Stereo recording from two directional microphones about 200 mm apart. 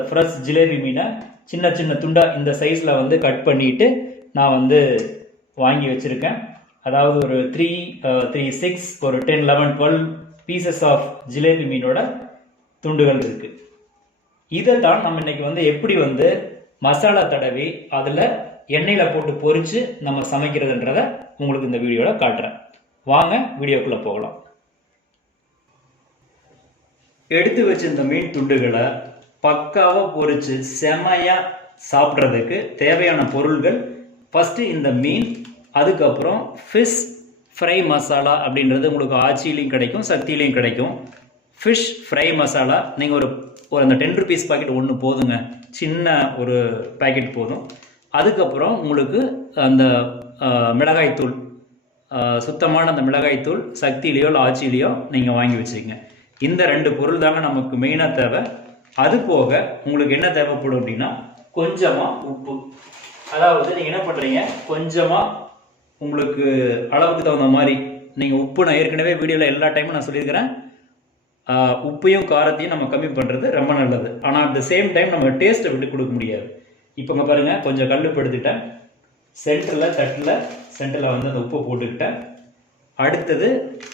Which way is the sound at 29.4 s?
55° left (ahead or behind).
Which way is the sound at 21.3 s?
40° left (ahead or behind).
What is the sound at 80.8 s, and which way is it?
Speech, 40° left (ahead or behind).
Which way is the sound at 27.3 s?
55° left (ahead or behind).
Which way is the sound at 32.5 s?
55° left (ahead or behind).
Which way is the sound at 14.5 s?
40° left (ahead or behind).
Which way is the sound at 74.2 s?
60° left (ahead or behind).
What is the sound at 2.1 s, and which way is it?
Speech, 45° left (ahead or behind).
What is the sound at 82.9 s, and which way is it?
A man's voice, 55° left (ahead or behind).